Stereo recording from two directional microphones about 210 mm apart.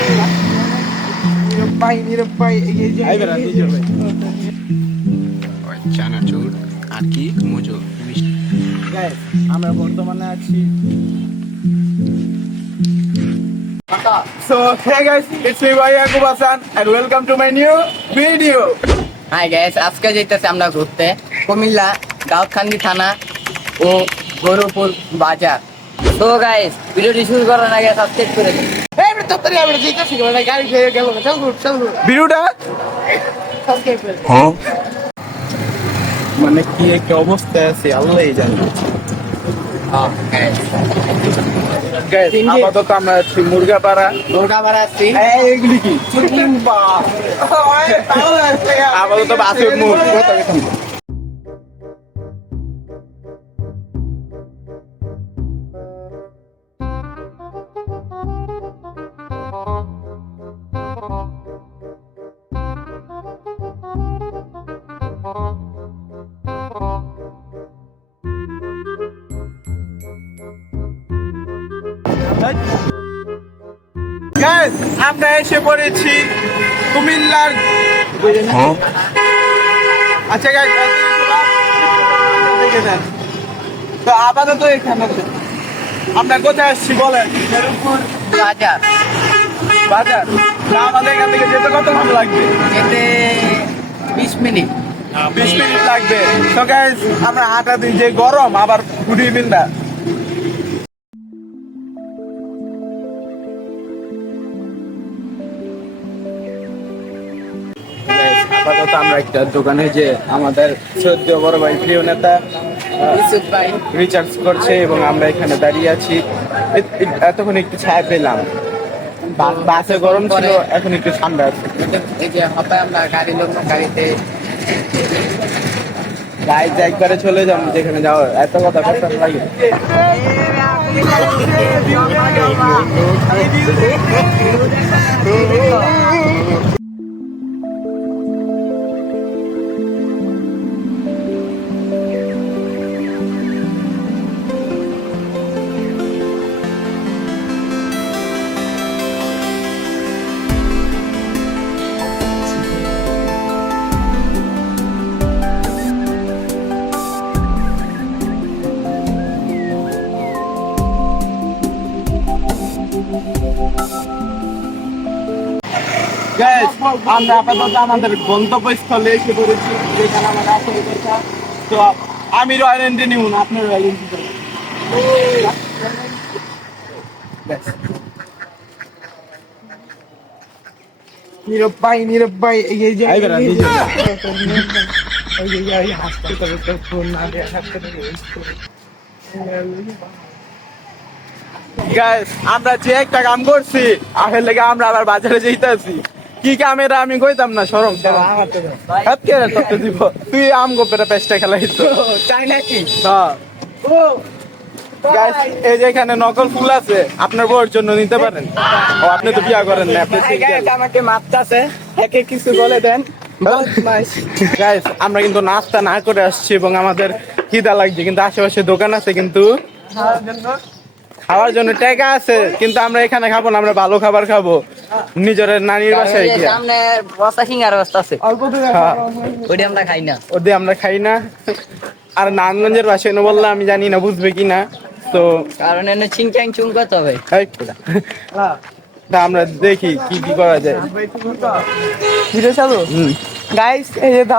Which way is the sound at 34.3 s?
Centre (ahead or behind).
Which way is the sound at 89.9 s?
5° right (ahead or behind).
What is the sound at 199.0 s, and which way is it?
Speech, 10° right (ahead or behind).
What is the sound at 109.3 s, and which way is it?
Speech, 20° right (ahead or behind).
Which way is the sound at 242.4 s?
10° right (ahead or behind).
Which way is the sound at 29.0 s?
Centre (ahead or behind).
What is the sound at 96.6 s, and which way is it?
Speech, 10° right (ahead or behind).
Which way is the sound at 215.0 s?
5° right (ahead or behind).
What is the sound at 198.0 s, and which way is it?
Speech, 40° right (ahead or behind).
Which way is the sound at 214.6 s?
5° left (ahead or behind).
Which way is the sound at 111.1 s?
15° right (ahead or behind).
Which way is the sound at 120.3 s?
20° right (ahead or behind).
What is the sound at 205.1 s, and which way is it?
A man's voice, 15° right (ahead or behind).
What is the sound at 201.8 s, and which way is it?
Speech, 50° right (ahead or behind).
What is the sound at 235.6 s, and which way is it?
Speech, 35° left (ahead or behind).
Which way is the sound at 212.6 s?
15° right (ahead or behind).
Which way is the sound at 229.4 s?
40° left (ahead or behind).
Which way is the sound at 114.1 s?
5° right (ahead or behind).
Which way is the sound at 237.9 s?
5° right (ahead or behind).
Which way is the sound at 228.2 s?
5° right (ahead or behind).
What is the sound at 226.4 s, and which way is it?
Speech, 20° left (ahead or behind).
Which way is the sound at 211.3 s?
45° right (ahead or behind).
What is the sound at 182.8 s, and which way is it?
A man's voice, 35° left (ahead or behind).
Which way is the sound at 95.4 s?
10° right (ahead or behind).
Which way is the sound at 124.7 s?
50° right (ahead or behind).